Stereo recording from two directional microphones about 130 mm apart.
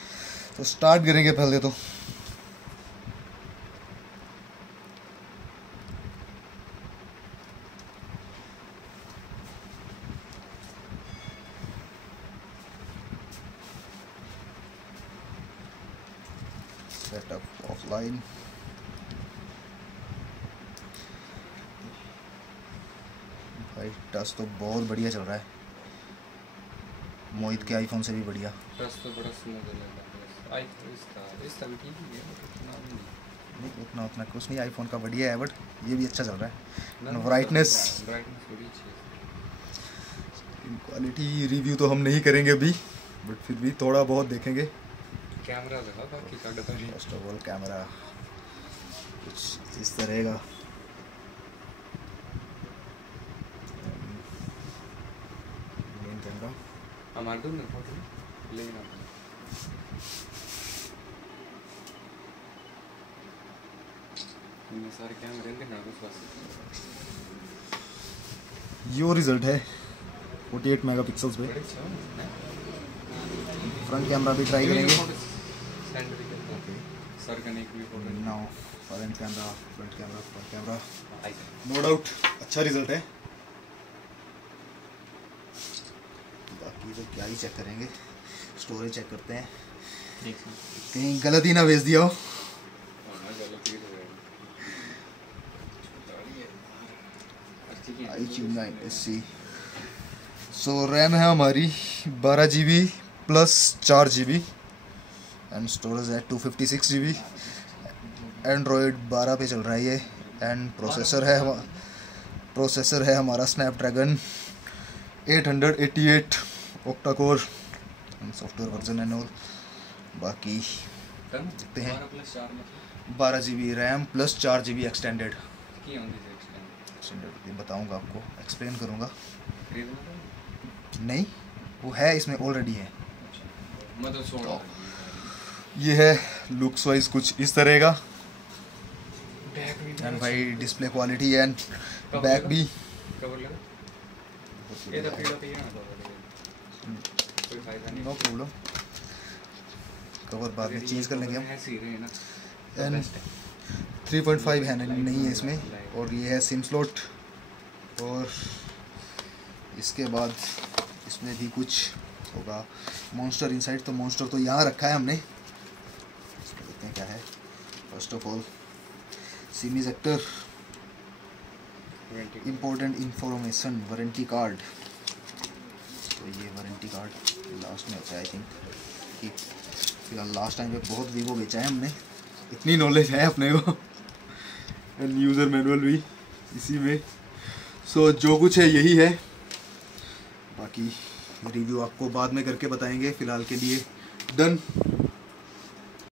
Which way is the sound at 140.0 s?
5° right (ahead or behind).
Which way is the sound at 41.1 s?
10° right (ahead or behind).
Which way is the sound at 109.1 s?
25° right (ahead or behind).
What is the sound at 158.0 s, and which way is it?
Speech, 10° right (ahead or behind).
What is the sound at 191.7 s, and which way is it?
Speech, 20° right (ahead or behind).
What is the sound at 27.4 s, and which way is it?
Speech, 15° right (ahead or behind).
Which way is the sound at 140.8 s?
15° right (ahead or behind).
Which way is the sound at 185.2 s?
5° right (ahead or behind).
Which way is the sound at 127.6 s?
10° right (ahead or behind).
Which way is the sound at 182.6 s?
15° right (ahead or behind).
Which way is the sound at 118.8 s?
20° right (ahead or behind).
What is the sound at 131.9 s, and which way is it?
Speech, 15° right (ahead or behind).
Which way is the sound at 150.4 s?
20° right (ahead or behind).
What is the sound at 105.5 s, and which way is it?
Speech, 30° right (ahead or behind).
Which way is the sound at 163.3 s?
20° right (ahead or behind).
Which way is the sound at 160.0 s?
5° right (ahead or behind).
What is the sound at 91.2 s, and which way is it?
Speech, centre (ahead or behind).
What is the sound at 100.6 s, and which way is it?
Speech, centre (ahead or behind).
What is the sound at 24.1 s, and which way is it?
Speech, 20° right (ahead or behind).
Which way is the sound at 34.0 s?
15° right (ahead or behind).